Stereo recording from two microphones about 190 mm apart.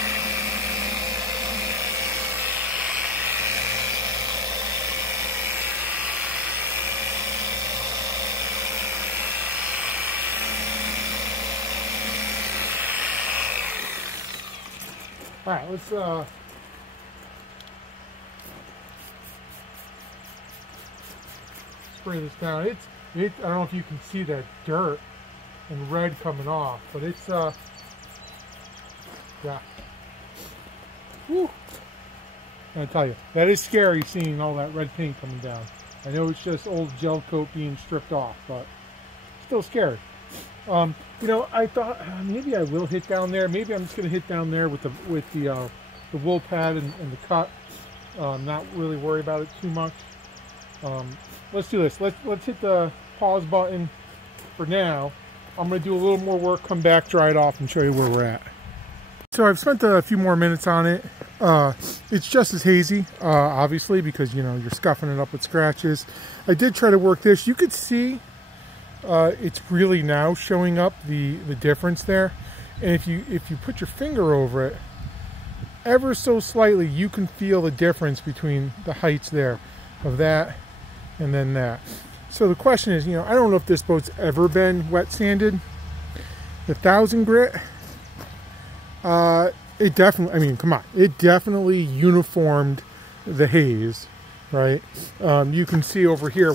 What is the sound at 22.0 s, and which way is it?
Speech, 25° right (ahead or behind).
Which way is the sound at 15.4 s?
25° right (ahead or behind).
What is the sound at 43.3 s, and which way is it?
Speech, 40° right (ahead or behind).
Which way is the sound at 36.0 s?
45° right (ahead or behind).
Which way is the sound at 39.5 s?
35° right (ahead or behind).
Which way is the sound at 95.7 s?
10° right (ahead or behind).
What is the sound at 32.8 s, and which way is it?
Speech, 35° right (ahead or behind).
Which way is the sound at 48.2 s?
30° right (ahead or behind).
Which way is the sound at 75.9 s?
10° right (ahead or behind).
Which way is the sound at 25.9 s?
25° right (ahead or behind).